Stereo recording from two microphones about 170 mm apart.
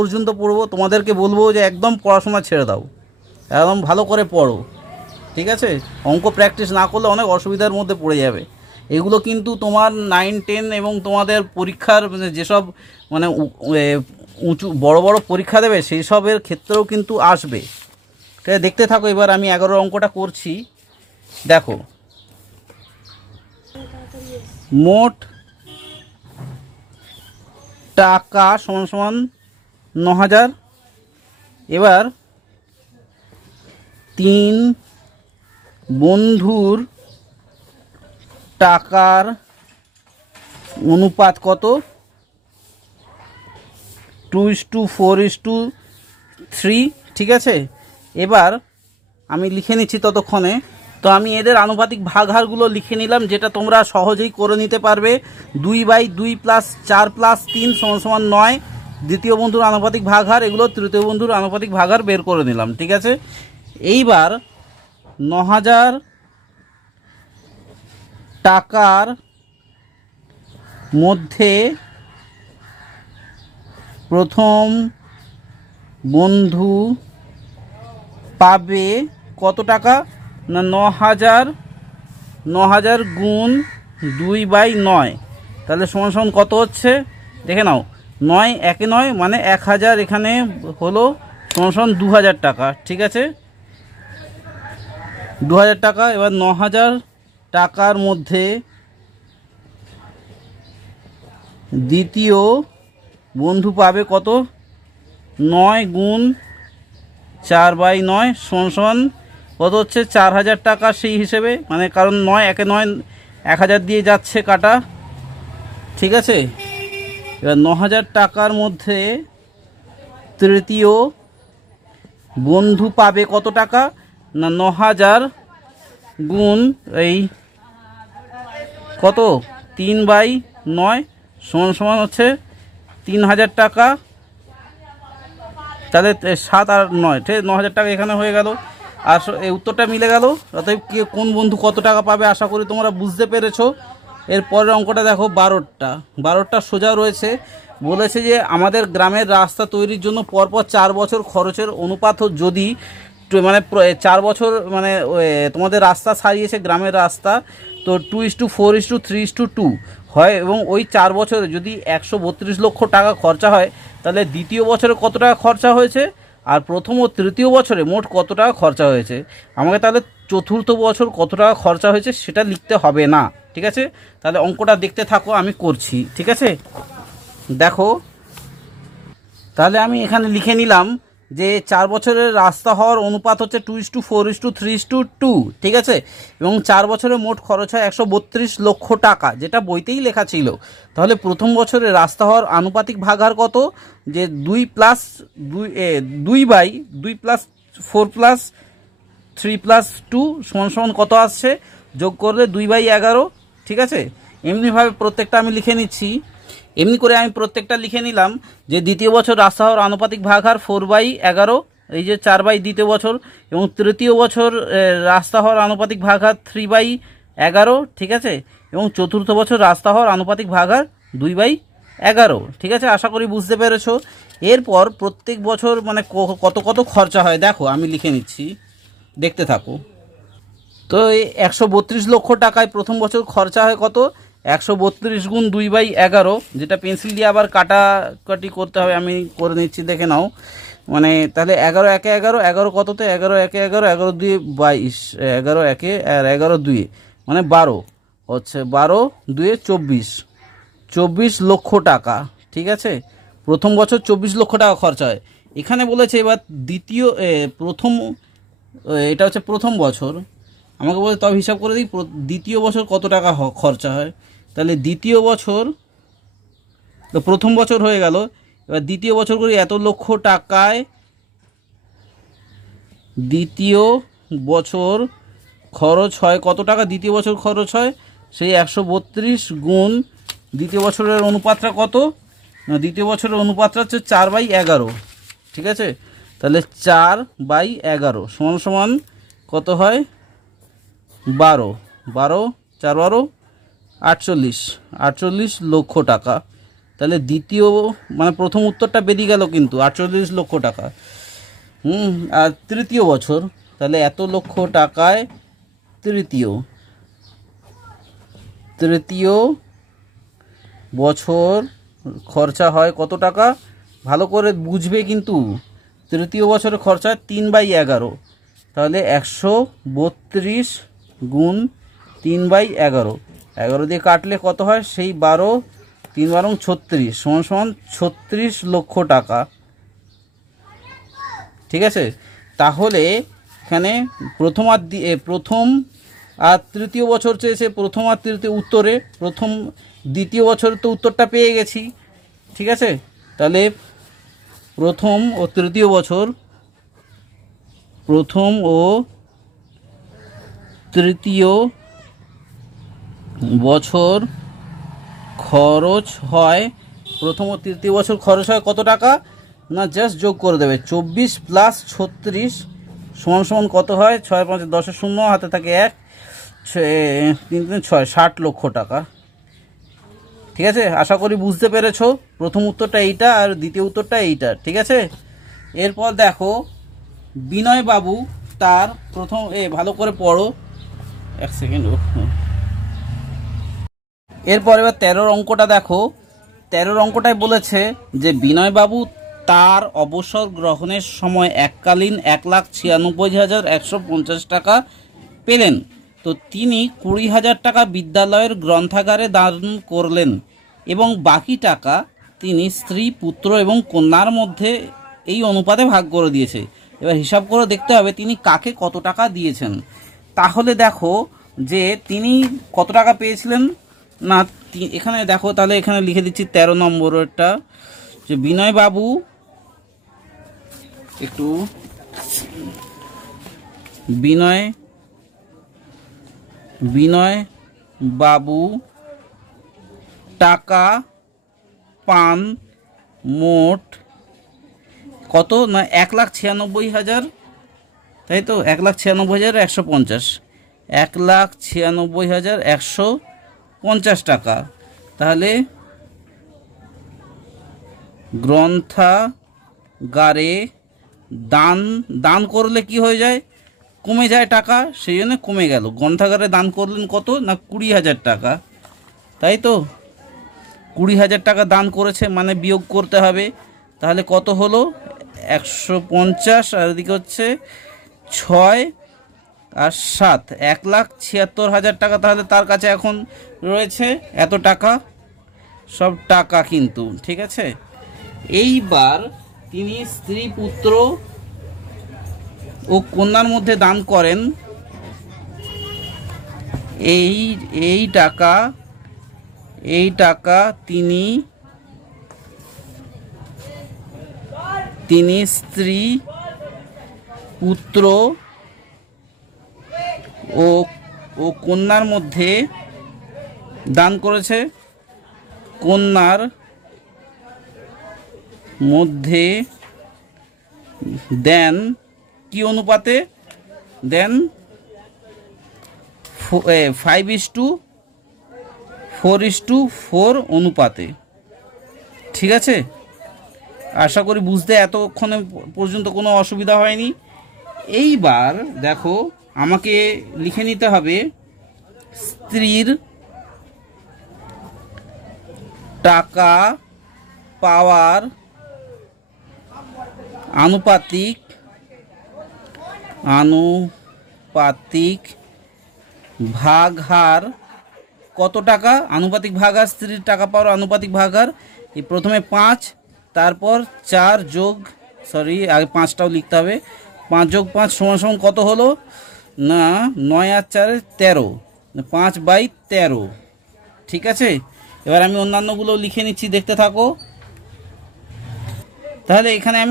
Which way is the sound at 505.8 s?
60° right (ahead or behind).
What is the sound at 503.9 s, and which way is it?
Speech, 60° right (ahead or behind).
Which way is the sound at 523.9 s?
60° right (ahead or behind).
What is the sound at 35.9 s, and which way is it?
Speech, 20° right (ahead or behind).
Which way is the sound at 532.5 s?
60° right (ahead or behind).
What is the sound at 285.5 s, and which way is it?
Speech, 25° right (ahead or behind).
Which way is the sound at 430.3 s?
70° right (ahead or behind).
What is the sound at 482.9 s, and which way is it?
Speech, 60° right (ahead or behind).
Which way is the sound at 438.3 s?
55° right (ahead or behind).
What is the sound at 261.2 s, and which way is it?
Speech, 35° right (ahead or behind).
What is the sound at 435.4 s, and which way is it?
Speech, 65° right (ahead or behind).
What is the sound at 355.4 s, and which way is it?
Speech, 35° right (ahead or behind).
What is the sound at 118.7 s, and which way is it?
Speech, 20° right (ahead or behind).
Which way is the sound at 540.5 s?
65° right (ahead or behind).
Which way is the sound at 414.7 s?
35° right (ahead or behind).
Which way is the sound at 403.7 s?
40° right (ahead or behind).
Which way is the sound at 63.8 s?
50° right (ahead or behind).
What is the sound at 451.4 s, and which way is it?
Speech, 70° right (ahead or behind).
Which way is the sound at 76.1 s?
20° right (ahead or behind).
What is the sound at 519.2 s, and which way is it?
Speech, 60° right (ahead or behind).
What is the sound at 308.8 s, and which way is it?
Speech, 25° right (ahead or behind).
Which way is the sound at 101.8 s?
20° right (ahead or behind).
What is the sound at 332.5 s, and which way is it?
Speech, 20° right (ahead or behind).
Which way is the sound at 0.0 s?
20° right (ahead or behind).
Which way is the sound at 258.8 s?
25° right (ahead or behind).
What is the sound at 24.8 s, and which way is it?
Speech, 30° right (ahead or behind).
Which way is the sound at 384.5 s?
20° right (ahead or behind).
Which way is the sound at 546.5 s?
65° right (ahead or behind).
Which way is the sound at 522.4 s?
60° right (ahead or behind).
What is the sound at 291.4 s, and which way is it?
Speech, 25° right (ahead or behind).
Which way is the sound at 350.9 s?
35° right (ahead or behind).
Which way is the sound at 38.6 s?
20° right (ahead or behind).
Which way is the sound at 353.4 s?
35° right (ahead or behind).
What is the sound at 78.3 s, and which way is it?
Speech, 20° right (ahead or behind).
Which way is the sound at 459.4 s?
45° right (ahead or behind).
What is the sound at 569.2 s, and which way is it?
A man's voice, 50° right (ahead or behind).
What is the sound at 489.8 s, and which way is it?
Speech, 70° right (ahead or behind).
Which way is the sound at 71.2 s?
20° right (ahead or behind).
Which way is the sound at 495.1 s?
65° right (ahead or behind).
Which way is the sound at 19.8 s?
5° left (ahead or behind).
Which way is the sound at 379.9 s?
35° right (ahead or behind).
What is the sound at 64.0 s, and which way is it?
Speech, 30° right (ahead or behind).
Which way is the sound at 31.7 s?
25° right (ahead or behind).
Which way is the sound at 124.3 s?
5° right (ahead or behind).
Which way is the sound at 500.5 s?
70° right (ahead or behind).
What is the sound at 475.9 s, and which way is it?
Speech, 60° right (ahead or behind).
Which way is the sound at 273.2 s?
35° right (ahead or behind).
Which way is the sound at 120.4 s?
20° right (ahead or behind).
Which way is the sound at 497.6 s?
70° right (ahead or behind).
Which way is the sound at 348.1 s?
40° right (ahead or behind).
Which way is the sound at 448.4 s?
70° right (ahead or behind).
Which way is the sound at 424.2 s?
60° right (ahead or behind).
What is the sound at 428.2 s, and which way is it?
Speech, 70° right (ahead or behind).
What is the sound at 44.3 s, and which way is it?
Speech, 10° right (ahead or behind).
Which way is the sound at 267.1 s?
45° right (ahead or behind).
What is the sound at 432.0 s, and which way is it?
Speech, 70° right (ahead or behind).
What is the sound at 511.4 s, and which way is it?
Speech, 60° right (ahead or behind).